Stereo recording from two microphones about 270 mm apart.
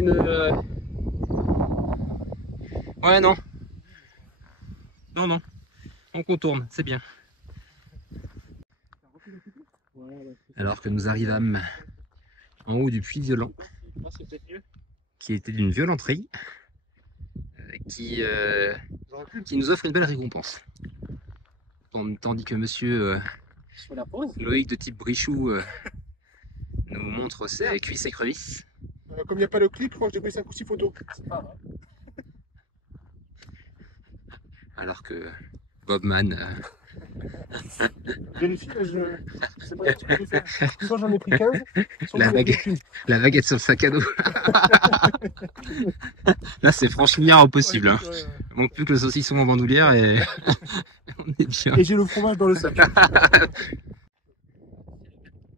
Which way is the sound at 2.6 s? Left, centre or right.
Centre.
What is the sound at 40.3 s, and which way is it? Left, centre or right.
Speech, centre.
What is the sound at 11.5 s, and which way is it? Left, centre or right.
Speech, right.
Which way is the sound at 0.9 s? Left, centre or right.
Right.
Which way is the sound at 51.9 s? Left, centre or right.
Left.